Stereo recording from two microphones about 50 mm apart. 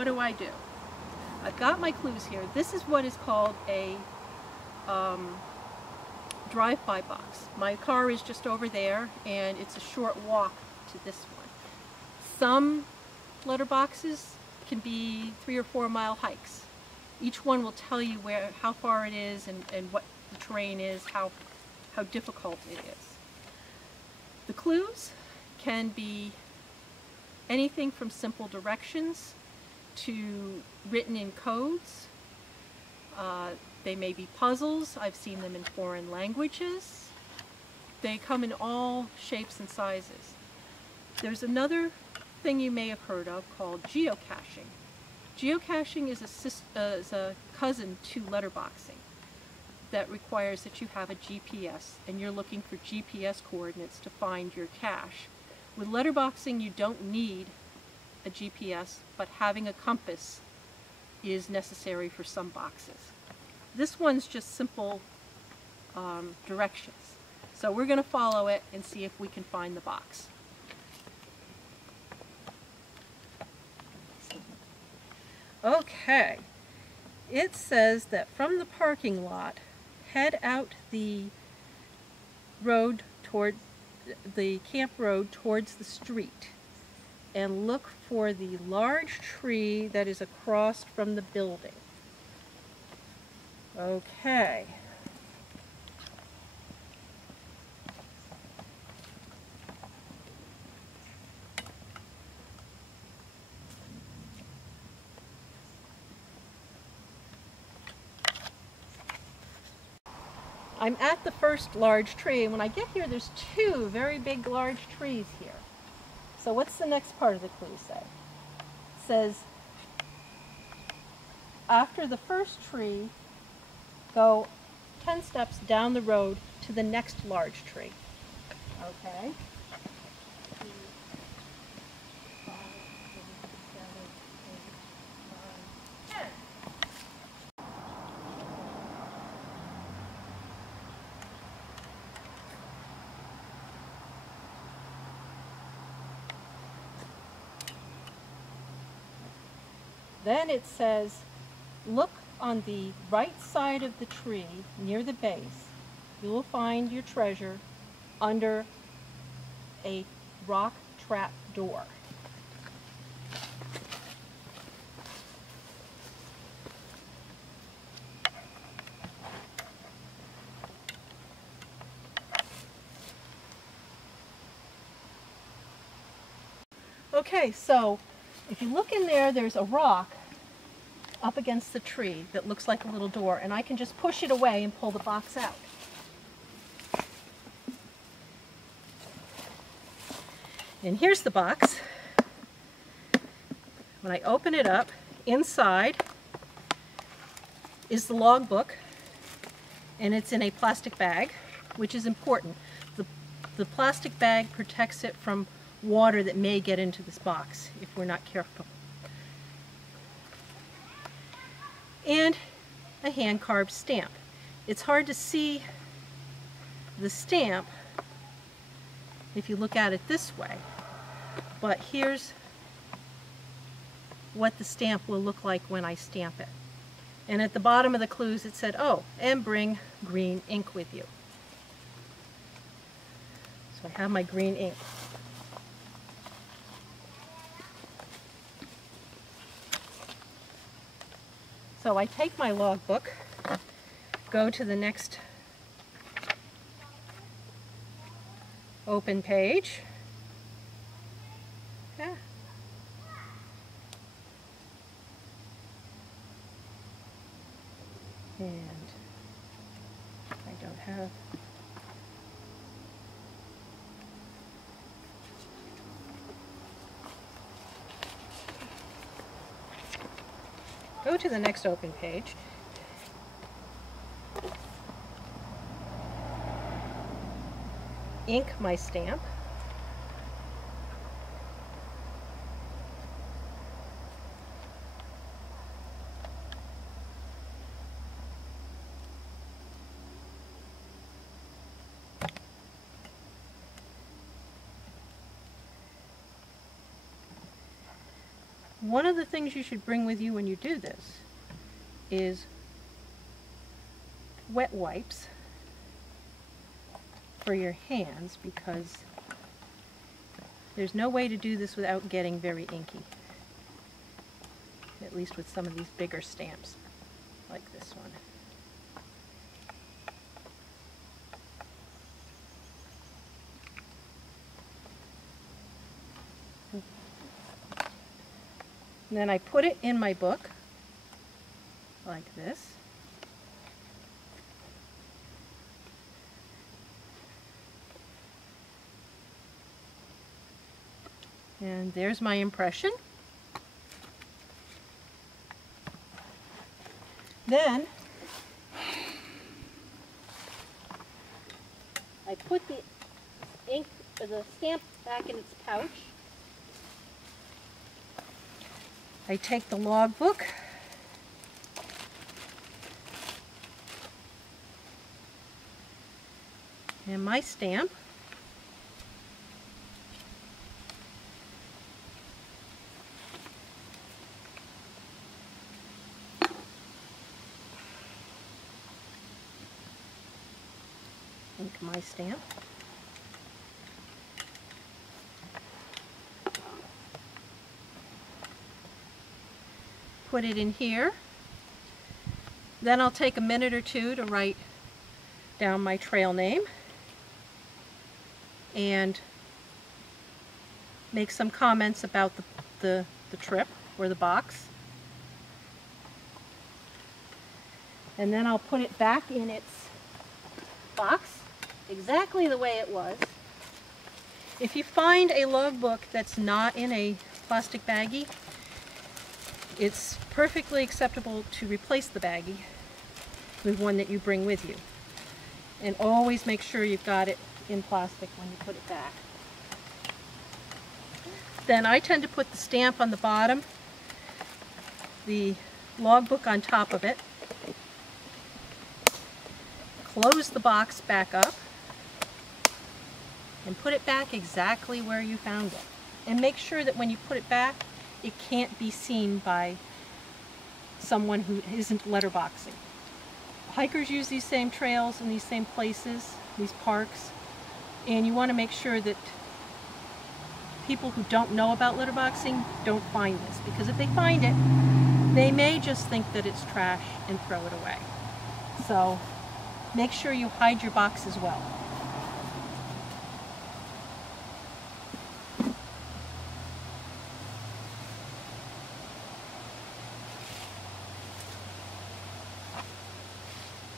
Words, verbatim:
What do I do? I've got my clues here. This is what is called a um, drive-by box. My car is just over there, and it's a short walk to this one. Some letterboxes can be three or four mile hikes. Each one will tell you where, how far it is, and, and what the terrain is, how, how difficult it is. The clues can be anything from simple directions to written in codes. Uh, they may be puzzles. I've seen them in foreign languages. They come in all shapes and sizes. There's another thing you may have heard of called geocaching. Geocaching is a, uh, is a cousin to letterboxing that requires that you have a G P S and you're looking for G P S coordinates to find your cache. With letterboxing, you don't need a G P S, but having a compass is necessary for some boxes. This one's just simple um, directions. So we're going to follow it and see if we can find the box. Okay, it says that from the parking lot, head out the road toward the camp road towards the street and look for the large tree that is across from the building. Okay. I'm at the first large tree, and when I get here, there's two very big large trees here. So what's the next part of the clue say? It says, after the first tree, go ten steps down the road to the next large tree. Okay. Then it says, look on the right side of the tree near the base. You will find your treasure under a rock trap door. Okay, so if you look in there, there's a rock up against the tree that looks like a little door, and I can just push it away and pull the box out. And here's the box. When I open it up, inside is the logbook, and it's in a plastic bag, which is important. The, the plastic bag protects it from water that may get into this box if we're not careful. And a hand-carved stamp. It's hard to see the stamp if you look at it this way, but here's what the stamp will look like when I stamp it. And at the bottom of the clues it said, oh, and bring green ink with you. So I have my green ink. So I take my logbook, go to the next Open page. Yeah. And I don't have go to the next open page. Ink my stamp. One of the things you should bring with you when you do this is wet wipes for your hands, because there's no way to do this without getting very inky, at least with some of these bigger stamps like this one. And then I put it in my book like this. And there's my impression. Then I put the ink or the stamp back in its pouch. I take the logbook, and my stamp, ink my stamp, put it in here. Then I'll take a minute or two to write down my trail name and make some comments about the, the, the trip or the box. And then I'll put it back in its box exactly the way it was. If you find a logbook that's not in a plastic baggie, it's perfectly acceptable to replace the baggie with one that you bring with you. And always make sure you've got it in plastic when you put it back. Then I tend to put the stamp on the bottom, the logbook on top of it, close the box back up, and put it back exactly where you found it. And make sure that when you put it back, it can't be seen by someone who isn't letterboxing. Hikers use these same trails in these same places, these parks, and you want to make sure that people who don't know about letterboxing don't find this, because if they find it, they may just think that it's trash and throw it away. So make sure you hide your box as well.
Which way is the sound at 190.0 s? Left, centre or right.
Centre.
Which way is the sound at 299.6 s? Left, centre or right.
Centre.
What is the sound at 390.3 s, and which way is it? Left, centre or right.
Speech, centre.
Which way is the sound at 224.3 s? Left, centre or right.
Centre.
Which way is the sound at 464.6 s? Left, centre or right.
Left.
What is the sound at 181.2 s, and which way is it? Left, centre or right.
Speech, centre.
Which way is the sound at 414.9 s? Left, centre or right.
Centre.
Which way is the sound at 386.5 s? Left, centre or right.
Centre.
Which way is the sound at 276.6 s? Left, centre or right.
Left.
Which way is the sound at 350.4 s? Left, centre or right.
Centre.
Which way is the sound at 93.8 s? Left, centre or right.
Left.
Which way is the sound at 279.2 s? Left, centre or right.
Centre.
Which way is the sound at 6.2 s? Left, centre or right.
Centre.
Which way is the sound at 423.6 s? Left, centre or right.
Centre.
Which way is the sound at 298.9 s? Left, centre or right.
Centre.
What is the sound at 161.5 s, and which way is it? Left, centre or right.
Speech, centre.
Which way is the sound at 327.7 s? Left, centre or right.
Centre.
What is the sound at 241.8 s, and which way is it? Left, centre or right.
Speech, centre.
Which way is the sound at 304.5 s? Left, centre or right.
Centre.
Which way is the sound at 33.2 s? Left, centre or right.
Centre.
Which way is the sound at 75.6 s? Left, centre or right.
Centre.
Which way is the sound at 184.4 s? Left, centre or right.
Centre.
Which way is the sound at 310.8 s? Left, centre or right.
Centre.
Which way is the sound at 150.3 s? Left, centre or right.
Centre.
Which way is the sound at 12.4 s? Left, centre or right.
Right.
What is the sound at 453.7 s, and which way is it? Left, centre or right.
Speech, centre.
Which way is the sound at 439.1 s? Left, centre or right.
Centre.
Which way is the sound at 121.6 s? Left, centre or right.
Left.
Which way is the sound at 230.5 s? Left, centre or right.
Centre.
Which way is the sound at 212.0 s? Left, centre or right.
Centre.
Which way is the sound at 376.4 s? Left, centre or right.
Centre.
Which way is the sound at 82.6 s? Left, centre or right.
Centre.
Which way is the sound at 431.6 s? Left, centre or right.
Centre.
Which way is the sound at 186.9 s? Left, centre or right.
Centre.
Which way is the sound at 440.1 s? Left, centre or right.
Centre.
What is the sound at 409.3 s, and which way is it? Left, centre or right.
Speech, centre.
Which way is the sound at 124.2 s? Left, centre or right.
Left.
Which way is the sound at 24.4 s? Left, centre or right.
Centre.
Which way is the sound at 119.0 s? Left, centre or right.
Left.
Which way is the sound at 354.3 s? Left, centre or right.
Centre.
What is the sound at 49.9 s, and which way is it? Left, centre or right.
Speech, centre.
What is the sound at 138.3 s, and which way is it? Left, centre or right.
Vehicle, right.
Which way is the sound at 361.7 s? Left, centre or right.
Centre.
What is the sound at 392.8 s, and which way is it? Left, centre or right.
Speech, centre.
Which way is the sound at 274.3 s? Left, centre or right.
Centre.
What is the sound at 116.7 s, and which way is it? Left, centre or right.
Speech, left.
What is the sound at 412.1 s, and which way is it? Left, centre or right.
Speech, centre.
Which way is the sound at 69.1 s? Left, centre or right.
Centre.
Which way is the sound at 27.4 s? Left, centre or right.
Centre.